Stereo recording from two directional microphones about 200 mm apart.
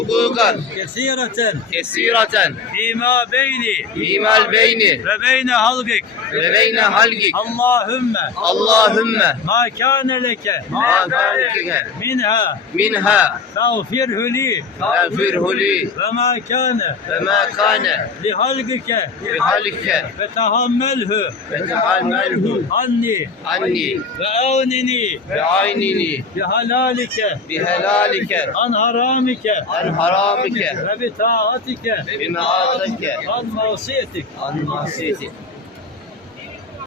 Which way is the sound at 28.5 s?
40° left (ahead or behind).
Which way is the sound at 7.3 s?
10° left (ahead or behind).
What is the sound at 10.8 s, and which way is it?
A man's voice, 10° right (ahead or behind).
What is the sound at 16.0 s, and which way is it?
A man's voice, 30° left (ahead or behind).